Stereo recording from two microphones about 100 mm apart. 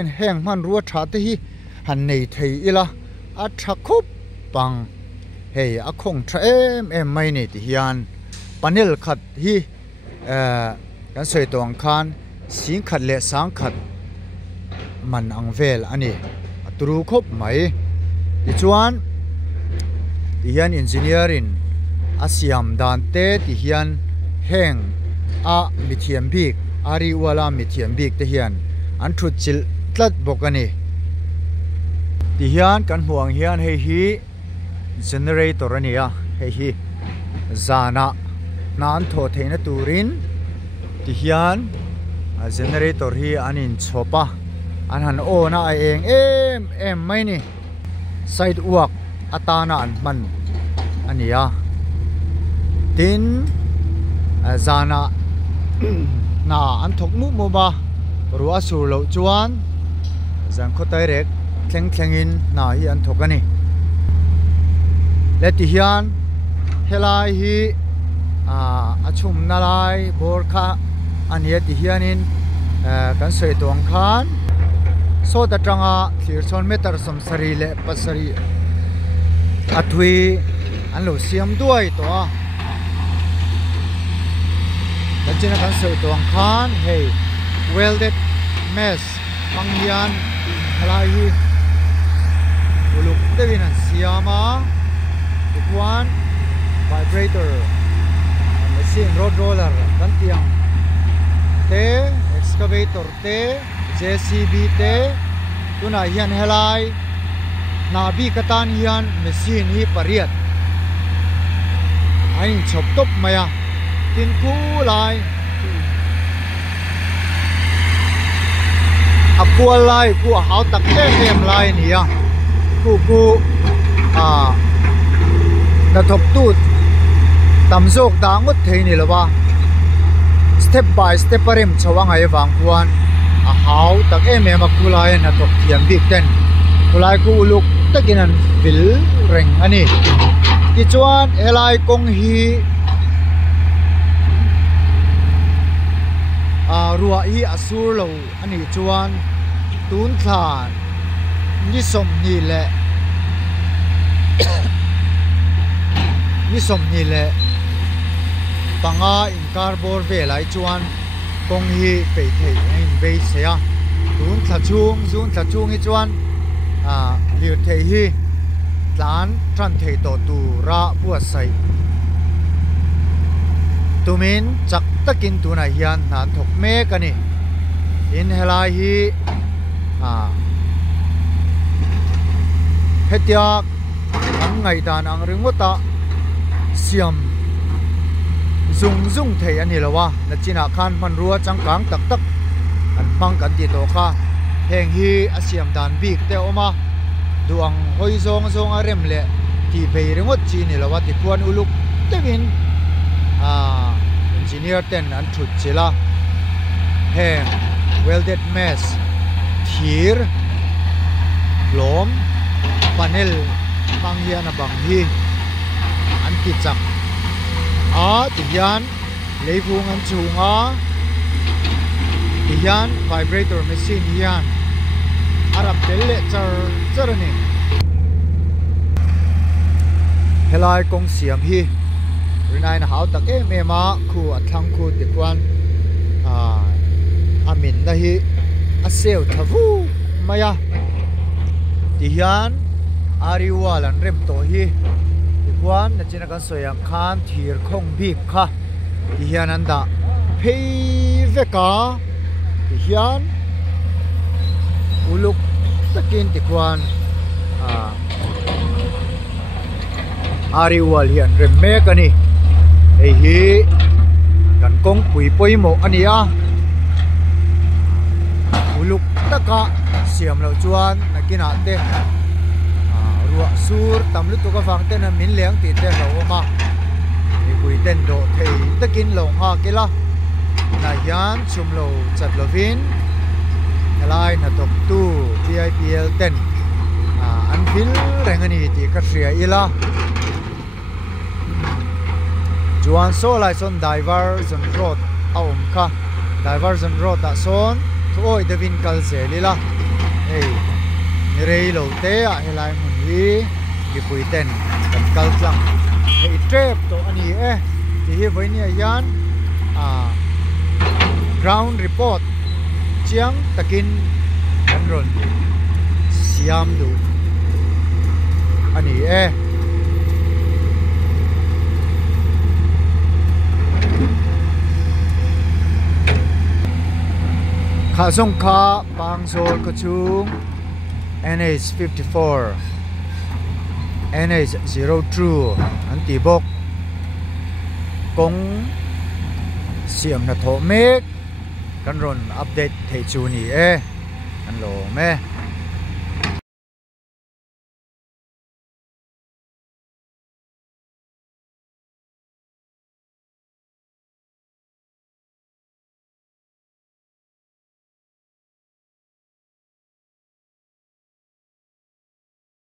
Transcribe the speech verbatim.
heng man rua tha te hi han nei thei ila a tha khup pang hei a khong tha em em mai nei ti hian panel khat hi eh kan soi tong khan sing khat le sang khat man ang vel ani aturu khop mai ti chuan hian engineering asiam dan te ti hian heng a mithiam bik ari wala mithiam bik te hian an thu chil tlat bokani ti hian kan huang hian hei hi generator ania hei hi zana nan tho theina turin ti hian a generator hi anin chopa an han ona a eng em em mai ni side work atana an man ania tin zana na an thok mu mo ba ruwa sur lo chuan zan khotai rek thleng thlengin na hi an thokani leti hian helai hi a achum nalai bor kha ania ti hianin kan soi tong khan so ta tanga thirchon meter samsari le pasari athui an lo siam duai to a la china kan soi tong khan hey welded mesh panghian helai hi uluk devin an siama one vibrator machine road roller kan tiang te excavator te J C B te tuna hian helai na bi katan hian machine hi pariat ain chop top maya tin ku lai apua lai ku hau tak te hem lai nia ku ku a da thop tu tam jok dang ngot thei ni lawa step by step parem chawang ai wang khuan a hau tak em em a kulai na thop thiam bik ten kulai ku uluk takinan vil reng ani ti chuan helai kong hi a ruwa hi asur lo ani chuan tun thlan ni som ni le ni som ni le panga in carbor ve lai chuan kong hi pe thei in be sia tun thla chung zun thla chung hi chuan a lir thei hi tlan tran thei to tu ra bua sai tumin chak takin tuna hian nan thok me kani in helai hi a hetia ang ngai dan ang ringota siam zung zung thei ani lawa na china khan man ruwa changkang tak tak an mang kan ti to kha heng hi asiam dan bik te oma duang hoi zong zong a rem le ti bei ringot chi ni lawa ti puan uluk tewin a engineer ten an thut chila heng welded mesh thir lom panel bangya na bang hi an ti chak a ti hian leivung an chunga ti hian vibrator machine hian arab tel le char charani helai kong siam hi rinai na hau tak em em a khu athlang khu ti kwan a amin na hi a sel thavu maya ti hian ariwal an rem to hi ti kwan na china kan soyam khan thir khong bik kha ti hian an da phei veka ti hian uluk takin ti kwan a ariwal hi an rem mek ani ei hi kan kong pui poimo ani a uluk taka siam lo chuan nakina te ruwa sur tamlu tu ka wang te na min leng ti te lo ma ni pui ten do thei takin lo ha kela na yan chum lo chat lovin alai na tok tu V I P L ten an fil rengani ti ka ria ila Juan so lai son diversion road aum kha diversion road ta son oi devin kal se lila ei rei lo te a helai mun hi ki pui ten kan kal tlang ei trap to ani e ti hi voinia yan a ground report chiang takin kan ron siam du ani e Khazong kha Bangsol Kachung N H fifty-four N H zero two anti bok kong siam na tho mek kan ron update thei chu ni e an lo me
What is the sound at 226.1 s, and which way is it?
Speech, 5° left (ahead or behind).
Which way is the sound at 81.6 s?
5° right (ahead or behind).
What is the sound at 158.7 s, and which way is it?
Vehicle, 10° right (ahead or behind).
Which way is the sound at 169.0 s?
Centre (ahead or behind).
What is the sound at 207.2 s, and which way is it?
Speech, 5° left (ahead or behind).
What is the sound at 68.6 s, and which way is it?
Speech, 10° left (ahead or behind).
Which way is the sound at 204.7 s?
Centre (ahead or behind).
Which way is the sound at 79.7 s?
20° left (ahead or behind).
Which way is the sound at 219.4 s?
5° left (ahead or behind).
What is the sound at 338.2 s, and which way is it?
Speech, 15° left (ahead or behind).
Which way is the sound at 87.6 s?
10° left (ahead or behind).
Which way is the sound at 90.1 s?
5° right (ahead or behind).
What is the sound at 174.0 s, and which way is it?
Speech, 10° left (ahead or behind).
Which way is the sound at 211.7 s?
5° left (ahead or behind).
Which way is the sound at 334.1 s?
10° left (ahead or behind).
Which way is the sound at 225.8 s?
20° left (ahead or behind).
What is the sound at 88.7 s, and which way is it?
Vehicle, 10° left (ahead or behind).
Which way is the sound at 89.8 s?
10° left (ahead or behind).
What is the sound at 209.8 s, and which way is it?
Speech, centre (ahead or behind).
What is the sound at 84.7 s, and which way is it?
Vehicle, centre (ahead or behind).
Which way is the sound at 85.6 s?
5° left (ahead or behind).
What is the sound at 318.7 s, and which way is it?
Vehicle, 15° left (ahead or behind).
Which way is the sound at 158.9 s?
Centre (ahead or behind).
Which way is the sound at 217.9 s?
5° left (ahead or behind).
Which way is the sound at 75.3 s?
15° left (ahead or behind).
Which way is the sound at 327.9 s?
10° left (ahead or behind).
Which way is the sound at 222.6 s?
5° left (ahead or behind).